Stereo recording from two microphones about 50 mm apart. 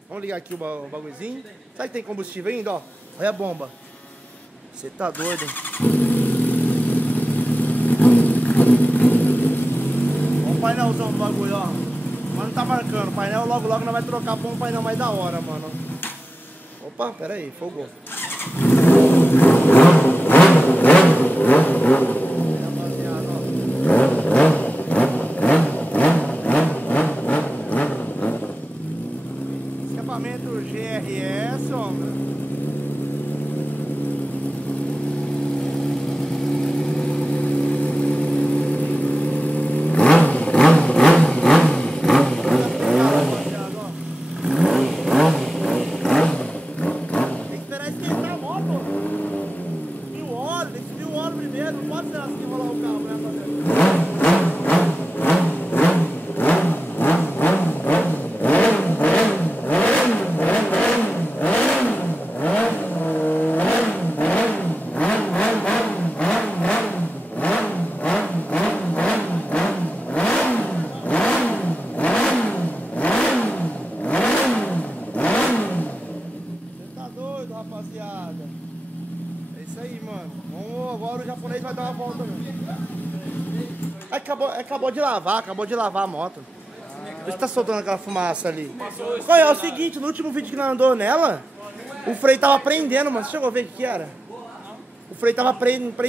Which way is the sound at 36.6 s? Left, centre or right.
Centre.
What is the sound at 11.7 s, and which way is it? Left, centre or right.
Vehicle, left.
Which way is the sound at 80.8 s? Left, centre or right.
Right.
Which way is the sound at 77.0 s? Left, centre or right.
Right.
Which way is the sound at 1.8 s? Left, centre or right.
Right.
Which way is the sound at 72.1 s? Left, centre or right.
Centre.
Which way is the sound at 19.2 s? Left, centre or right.
Left.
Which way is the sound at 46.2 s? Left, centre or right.
Left.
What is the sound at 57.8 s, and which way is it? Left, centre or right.
Vehicle, left.